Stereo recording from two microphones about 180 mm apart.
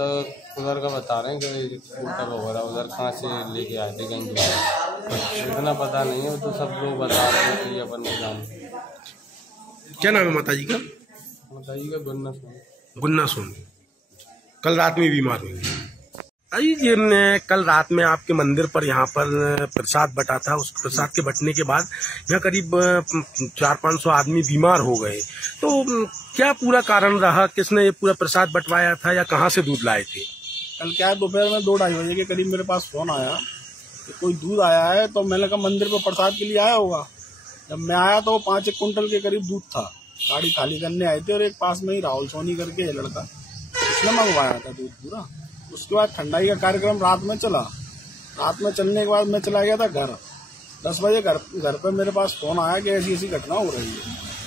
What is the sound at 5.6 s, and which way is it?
Speech, 25° left (ahead or behind).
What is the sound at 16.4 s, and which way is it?
Speech, 5° left (ahead or behind).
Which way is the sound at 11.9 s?
25° left (ahead or behind).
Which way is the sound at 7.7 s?
25° left (ahead or behind).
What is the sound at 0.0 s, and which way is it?
Speech, 20° left (ahead or behind).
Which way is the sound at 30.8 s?
15° left (ahead or behind).